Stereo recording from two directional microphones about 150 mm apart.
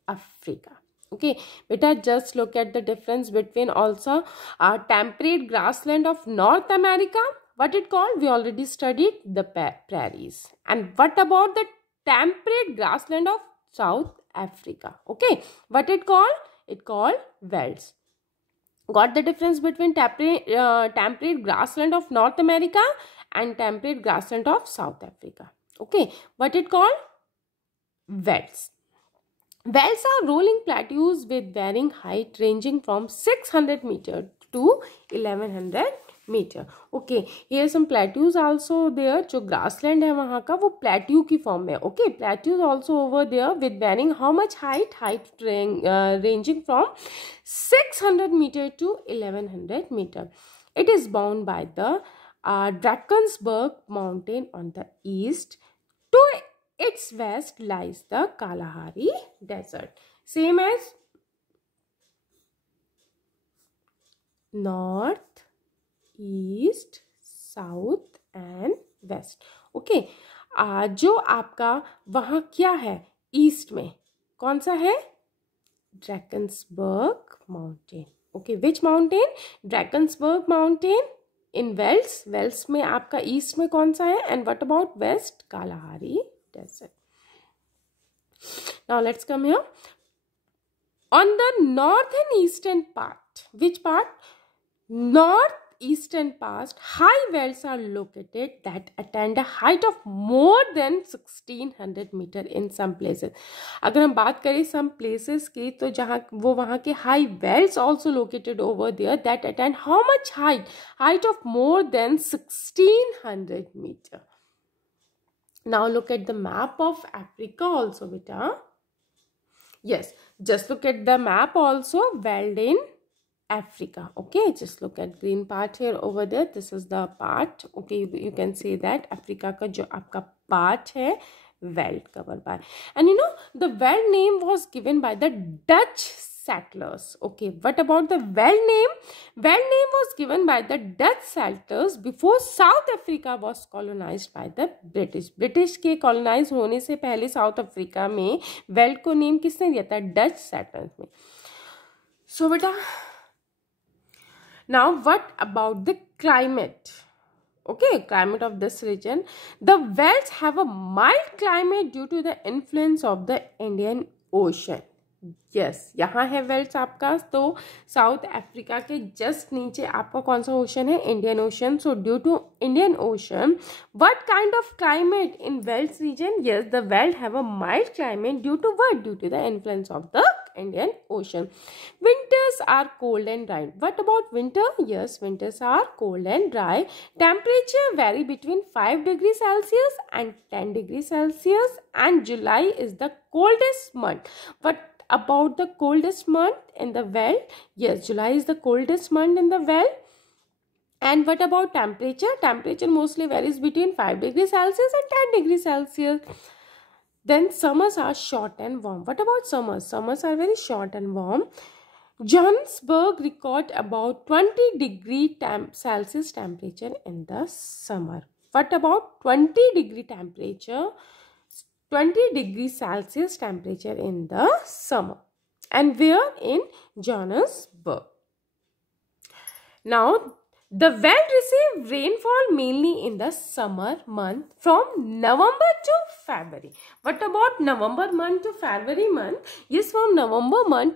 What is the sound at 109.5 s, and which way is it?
Speech, 30° left (ahead or behind).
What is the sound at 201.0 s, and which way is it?
A woman's voice, 35° left (ahead or behind).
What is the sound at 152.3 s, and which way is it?
A woman's voice, 25° left (ahead or behind).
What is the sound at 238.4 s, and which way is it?
A woman's voice, 25° left (ahead or behind).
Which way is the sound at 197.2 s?
35° left (ahead or behind).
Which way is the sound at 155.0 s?
25° left (ahead or behind).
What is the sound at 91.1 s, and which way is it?
A woman's voice, 35° left (ahead or behind).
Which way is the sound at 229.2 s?
15° left (ahead or behind).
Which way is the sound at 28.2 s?
30° left (ahead or behind).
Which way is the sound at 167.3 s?
45° left (ahead or behind).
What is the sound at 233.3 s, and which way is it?
A woman's voice, 30° left (ahead or behind).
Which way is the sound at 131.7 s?
35° left (ahead or behind).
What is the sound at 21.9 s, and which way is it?
A woman's voice, 35° left (ahead or behind).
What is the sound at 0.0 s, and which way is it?
Speech, 30° left (ahead or behind).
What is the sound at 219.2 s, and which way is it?
A woman's voice, 30° left (ahead or behind).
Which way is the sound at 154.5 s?
15° left (ahead or behind).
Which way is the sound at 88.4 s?
30° left (ahead or behind).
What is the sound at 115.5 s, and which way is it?
Speech, 25° left (ahead or behind).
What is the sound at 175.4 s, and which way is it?
A woman's voice, 20° left (ahead or behind).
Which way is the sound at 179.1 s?
35° left (ahead or behind).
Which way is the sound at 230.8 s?
10° left (ahead or behind).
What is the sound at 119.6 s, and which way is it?
A woman's voice, 20° left (ahead or behind).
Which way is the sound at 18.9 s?
30° left (ahead or behind).